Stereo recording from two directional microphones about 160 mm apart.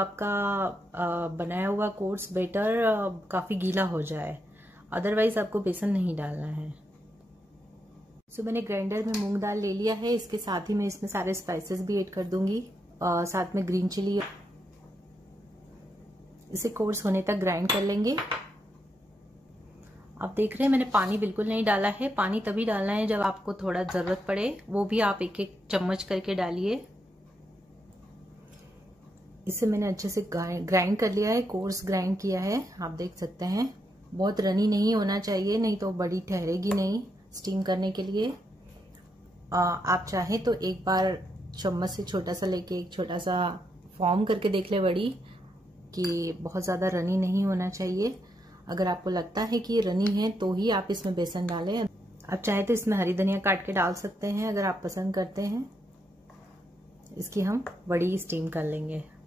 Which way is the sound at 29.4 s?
15° right (ahead or behind).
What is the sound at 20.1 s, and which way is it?
A woman's voice, 10° right (ahead or behind).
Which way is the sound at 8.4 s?
15° right (ahead or behind).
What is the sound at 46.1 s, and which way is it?
A woman's voice, 20° right (ahead or behind).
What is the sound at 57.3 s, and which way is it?
A woman's voice, 20° right (ahead or behind).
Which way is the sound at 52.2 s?
15° right (ahead or behind).